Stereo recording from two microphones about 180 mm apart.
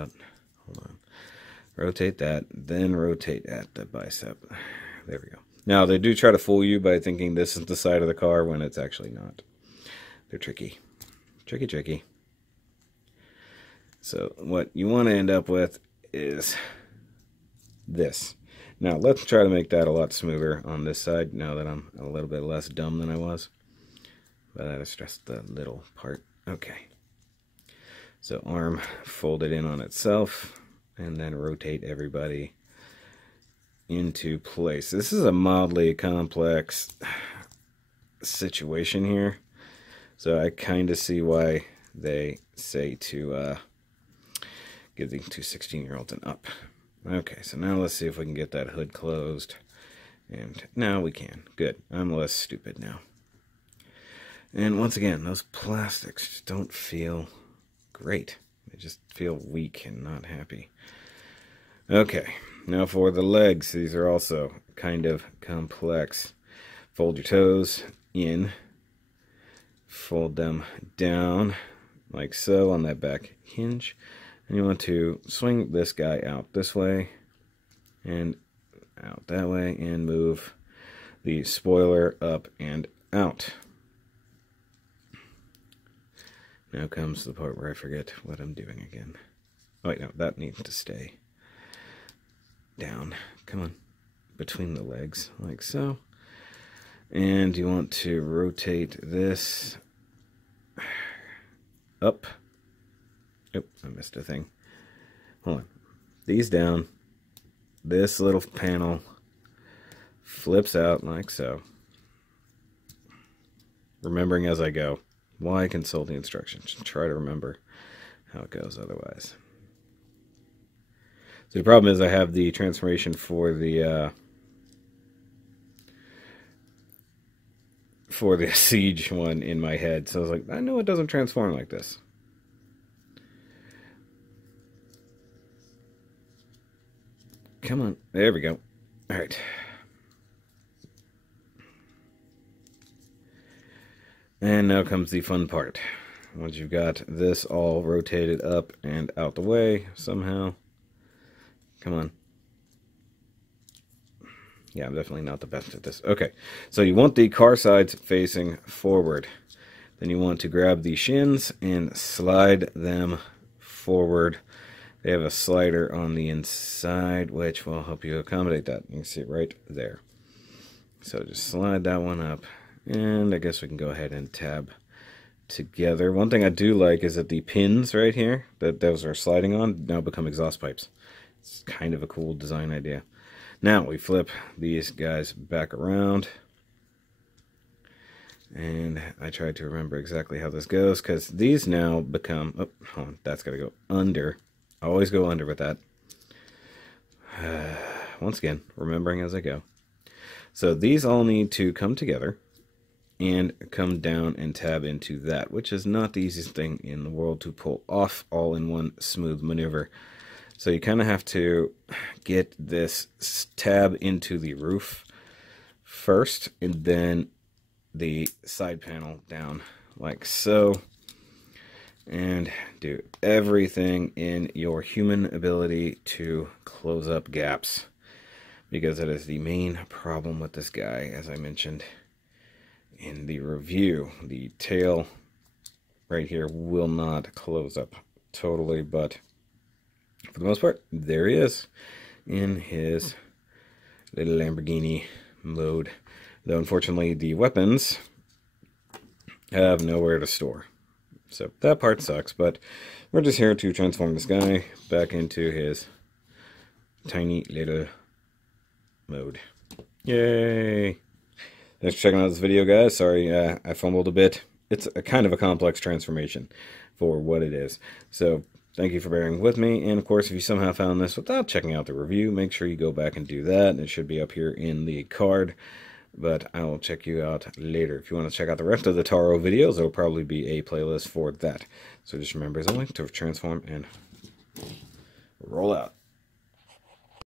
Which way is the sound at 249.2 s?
Centre (ahead or behind).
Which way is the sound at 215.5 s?
Centre (ahead or behind).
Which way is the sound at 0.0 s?
Centre (ahead or behind).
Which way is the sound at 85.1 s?
Centre (ahead or behind).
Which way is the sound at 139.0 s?
5° left (ahead or behind).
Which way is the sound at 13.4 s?
Centre (ahead or behind).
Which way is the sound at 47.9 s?
Centre (ahead or behind).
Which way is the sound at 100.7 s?
5° left (ahead or behind).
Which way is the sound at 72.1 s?
5° left (ahead or behind).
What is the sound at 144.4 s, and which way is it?
Speech, 10° left (ahead or behind).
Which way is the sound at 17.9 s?
Centre (ahead or behind).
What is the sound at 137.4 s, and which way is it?
Speech, 10° left (ahead or behind).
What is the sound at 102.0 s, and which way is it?
Speech, 5° left (ahead or behind).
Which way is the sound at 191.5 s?
Centre (ahead or behind).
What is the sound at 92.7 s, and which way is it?
Speech, 5° left (ahead or behind).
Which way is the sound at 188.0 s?
5° left (ahead or behind).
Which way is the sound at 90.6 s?
Centre (ahead or behind).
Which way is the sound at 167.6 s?
5° left (ahead or behind).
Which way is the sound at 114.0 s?
Centre (ahead or behind).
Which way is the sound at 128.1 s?
5° left (ahead or behind).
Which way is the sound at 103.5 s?
10° left (ahead or behind).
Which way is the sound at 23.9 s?
5° left (ahead or behind).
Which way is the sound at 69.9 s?
Centre (ahead or behind).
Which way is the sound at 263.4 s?
Centre (ahead or behind).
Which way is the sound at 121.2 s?
5° left (ahead or behind).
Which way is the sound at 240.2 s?
5° left (ahead or behind).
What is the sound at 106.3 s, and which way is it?
Speech, 15° left (ahead or behind).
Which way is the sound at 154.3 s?
5° left (ahead or behind).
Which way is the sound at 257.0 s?
5° left (ahead or behind).